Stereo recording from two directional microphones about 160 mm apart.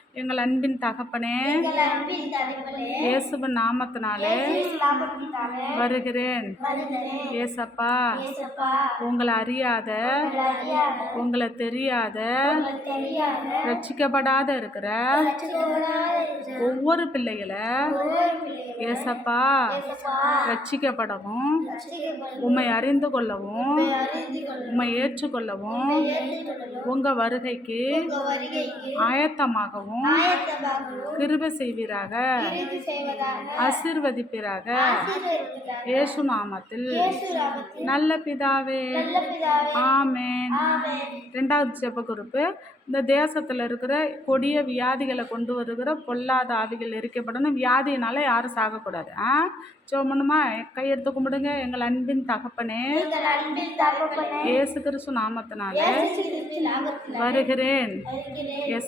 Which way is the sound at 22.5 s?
15° left (ahead or behind).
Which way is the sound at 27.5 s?
40° right (ahead or behind).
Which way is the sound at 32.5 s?
20° right (ahead or behind).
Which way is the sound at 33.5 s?
15° left (ahead or behind).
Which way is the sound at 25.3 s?
10° left (ahead or behind).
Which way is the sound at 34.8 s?
20° right (ahead or behind).